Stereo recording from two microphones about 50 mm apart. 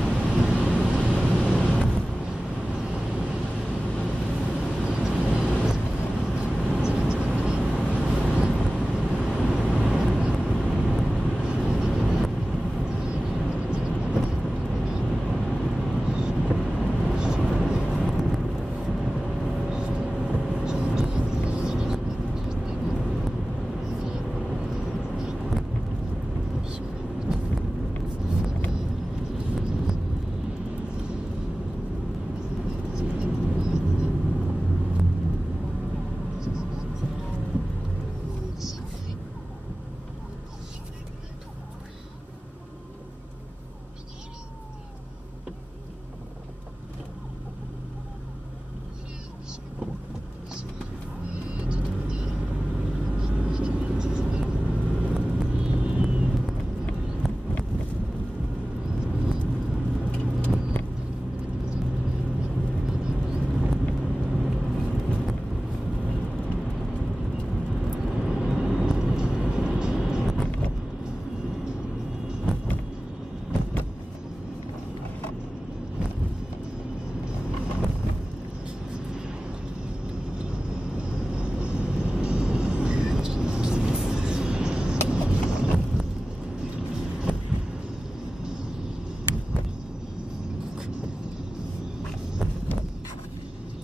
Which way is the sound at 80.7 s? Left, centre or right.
Centre.